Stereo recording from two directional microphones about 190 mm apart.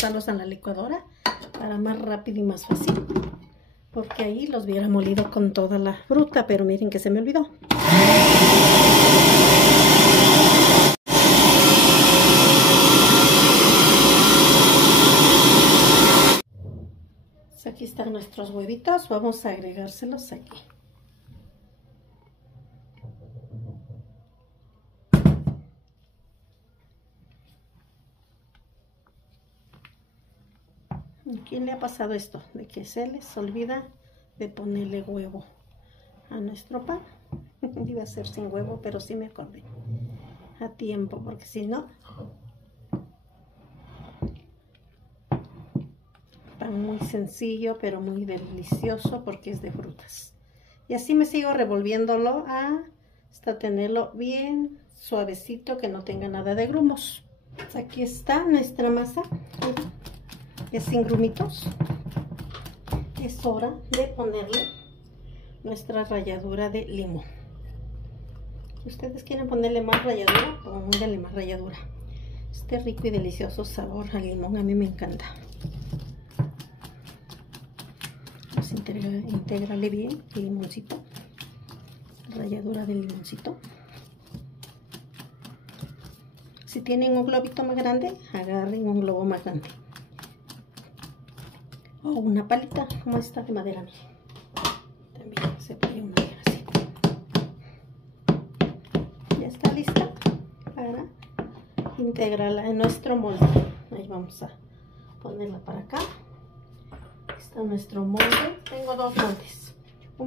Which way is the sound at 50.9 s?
35° left (ahead or behind).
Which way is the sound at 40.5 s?
35° left (ahead or behind).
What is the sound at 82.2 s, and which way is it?
A woman's voice, 50° left (ahead or behind).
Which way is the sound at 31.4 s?
40° left (ahead or behind).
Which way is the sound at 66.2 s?
40° left (ahead or behind).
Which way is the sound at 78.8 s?
50° left (ahead or behind).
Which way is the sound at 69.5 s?
40° left (ahead or behind).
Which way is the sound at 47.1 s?
35° left (ahead or behind).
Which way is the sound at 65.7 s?
40° left (ahead or behind).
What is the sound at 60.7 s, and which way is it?
A woman's voice, 50° left (ahead or behind).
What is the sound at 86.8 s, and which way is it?
A woman's voice, 55° left (ahead or behind).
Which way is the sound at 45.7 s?
15° right (ahead or behind).